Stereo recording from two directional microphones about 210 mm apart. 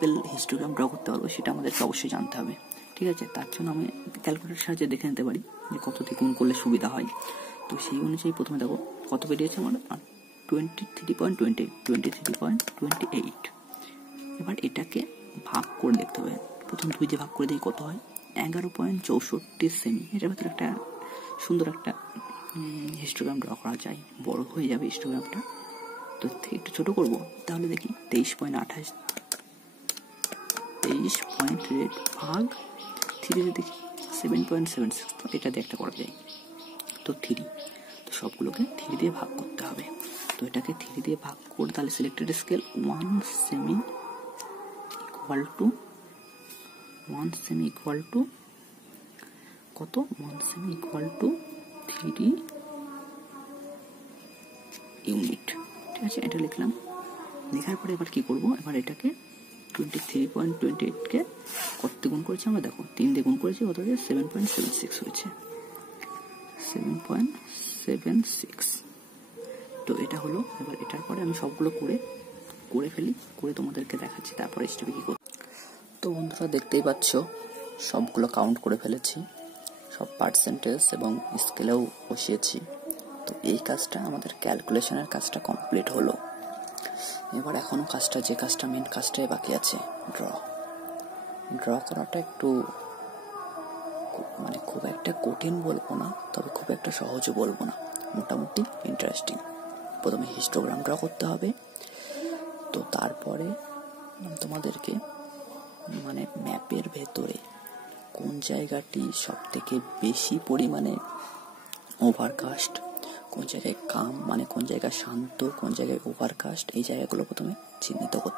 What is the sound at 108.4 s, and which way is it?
Speech, 20° right (ahead or behind).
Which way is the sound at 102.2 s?
25° right (ahead or behind).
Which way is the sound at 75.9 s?
15° right (ahead or behind).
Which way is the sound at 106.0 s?
30° right (ahead or behind).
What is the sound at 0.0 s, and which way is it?
Speech, 10° right (ahead or behind).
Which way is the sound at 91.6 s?
25° right (ahead or behind).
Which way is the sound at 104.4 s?
25° right (ahead or behind).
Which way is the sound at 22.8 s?
5° right (ahead or behind).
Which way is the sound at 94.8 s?
25° right (ahead or behind).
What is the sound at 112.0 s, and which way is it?
Speech, 25° right (ahead or behind).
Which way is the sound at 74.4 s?
10° right (ahead or behind).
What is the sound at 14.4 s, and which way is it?
Speech, centre (ahead or behind).